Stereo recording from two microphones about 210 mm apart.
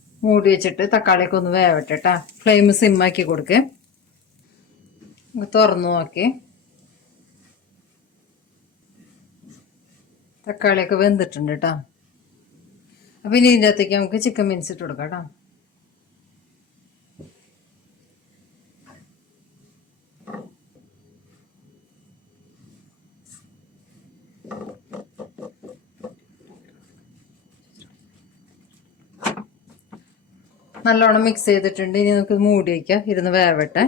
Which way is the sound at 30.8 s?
50° left (ahead or behind).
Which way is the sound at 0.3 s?
50° left (ahead or behind).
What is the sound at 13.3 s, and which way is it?
Speech, 50° left (ahead or behind).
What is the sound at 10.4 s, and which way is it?
Speech, 50° left (ahead or behind).